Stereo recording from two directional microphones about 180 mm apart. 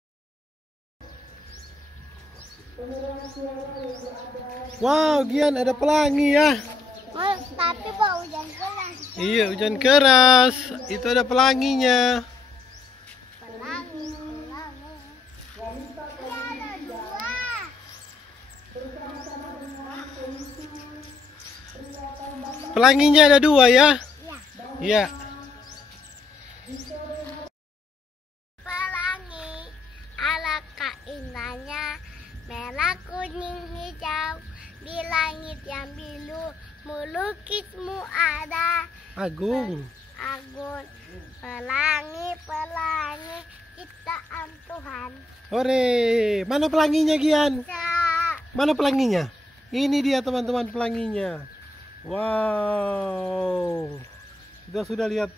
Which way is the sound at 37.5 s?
5° right (ahead or behind).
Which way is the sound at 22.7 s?
5° right (ahead or behind).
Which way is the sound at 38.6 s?
5° right (ahead or behind).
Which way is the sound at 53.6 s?
15° left (ahead or behind).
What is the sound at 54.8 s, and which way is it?
Speech, centre (ahead or behind).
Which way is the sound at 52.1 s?
10° left (ahead or behind).